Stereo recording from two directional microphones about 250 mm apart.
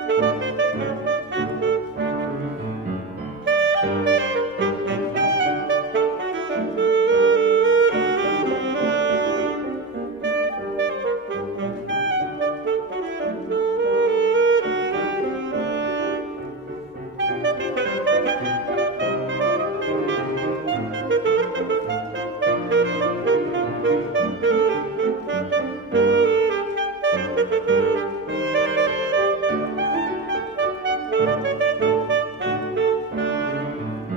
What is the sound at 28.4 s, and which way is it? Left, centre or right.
Music, right.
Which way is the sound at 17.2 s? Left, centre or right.
Right.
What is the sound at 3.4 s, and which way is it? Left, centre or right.
Saxophone, right.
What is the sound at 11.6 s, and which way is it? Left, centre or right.
Music, right.